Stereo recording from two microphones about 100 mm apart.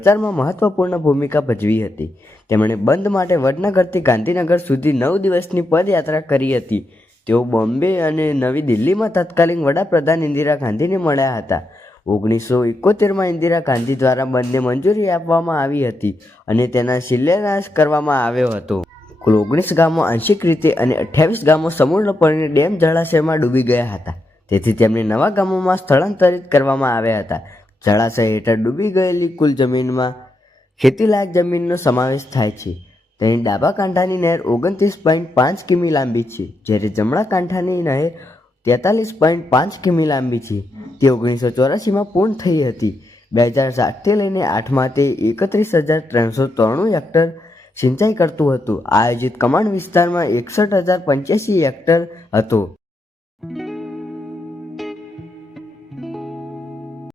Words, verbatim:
પ્રચારમાં મહત્વપૂર્ણ ભૂમિકા ભજવી હતી. તેમણે બંધ માટે વડનગરથી ગાંધીનગર સુધી નવ દિવસની પદયાત્રા કરી હતી. તેઓ બોમ્બે અને નવી દિલ્હીમાં તત્કાલીન વડાપ્રધાન ઇન્દિરા ગાંધીને મળ્યા હતા. ઓગણીસો એકોતેરમાં ઇન્દિરા ગાંધી દ્વારા બંધને મંજૂરી આપવામાં આવી હતી અને તેના શિલાન્યાસ કરવામાં આવ્યો હતો. કુલ ઓગણીસ ગામો આંશિક રીતે અને અઠ્યાવીસ ગામો સંપૂર્ણપણે ડેમ જળાશયમાં ડૂબી ગયા હતા. તેથી તેમને નવા ગામોમાં સ્થળાંતરિત કરવામાં આવ્યા હતા. જળાશય હેઠળ ડૂબી ગયેલી કુલ જમીનમાં ખેતીલાયક જમીનનો સમાવેશ થાય છે. તેની ડાબા કાંઠાની નહેર ઓગણત્રીસ પોઈન્ટ પાંચ કિમી લાંબી છે, જ્યારે જમણા કાંઠાની નહેર તેતાલીસ પોઈન્ટ પાંચ કિમી લાંબી છે. તે ઓગણીસો ચોરાસીમાં પૂર્ણ થઈ હતી. બે હજાર સાતથી લઈને આઠમાં તે એકત્રીસ હજાર ત્રણસો ત્રાણું હેક્ટર સિંચાઈ કરતું હતું. આ આયોજિત કમાન્ડ વિસ્તારમાં એકસઠ હજાર પંચ્યાસી હેક્ટર હતો.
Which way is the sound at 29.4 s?
45° left (ahead or behind).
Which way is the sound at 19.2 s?
25° left (ahead or behind).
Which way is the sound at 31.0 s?
30° left (ahead or behind).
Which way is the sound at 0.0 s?
20° left (ahead or behind).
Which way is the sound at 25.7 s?
25° left (ahead or behind).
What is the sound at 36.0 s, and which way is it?
Speech, 25° left (ahead or behind).